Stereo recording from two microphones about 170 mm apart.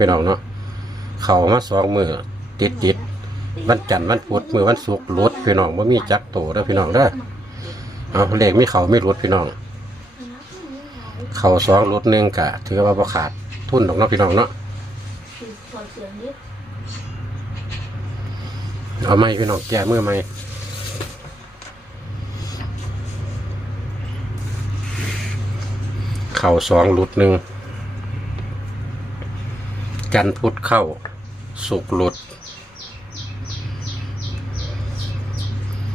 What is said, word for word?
พี่น้องเนาะเข้ามาสองมือติดติดวันจันทร์วันพุธมือวันศุกร์หลุดพี่น้องว่ามีจักโตเด้อพี่น้องเด้อเอาเลขไม่เข้าไม่หลุดพี่น้องเข้าสองหลุดหนึ่งกะถือว่าบ่ขาดทุนดอกเนาะพี่น้องเนาะเอาไม้พี่น้องแก้มือไม้เข่าสองหลุดหนึ่งจันทร์พุธเข้าศุกร์หลุด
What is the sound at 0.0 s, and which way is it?
A man's voice, 25° right (ahead or behind).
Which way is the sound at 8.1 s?
20° right (ahead or behind).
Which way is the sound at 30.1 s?
5° left (ahead or behind).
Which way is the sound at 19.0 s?
25° right (ahead or behind).